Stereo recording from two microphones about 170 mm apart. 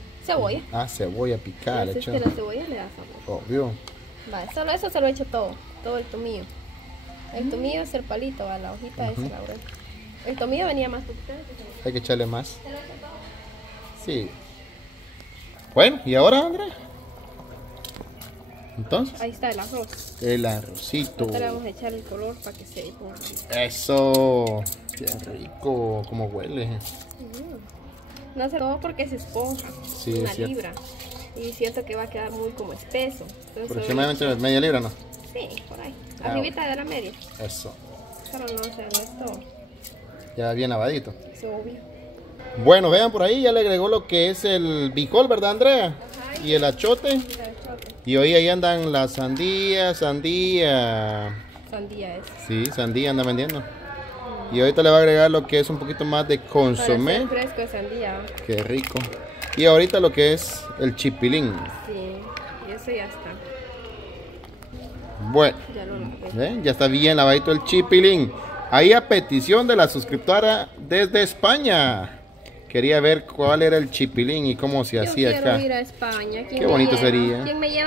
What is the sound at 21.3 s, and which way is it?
Speech, 60° right (ahead or behind).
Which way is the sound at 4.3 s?
25° right (ahead or behind).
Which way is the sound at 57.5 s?
55° right (ahead or behind).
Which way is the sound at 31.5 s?
50° right (ahead or behind).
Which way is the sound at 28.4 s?
50° right (ahead or behind).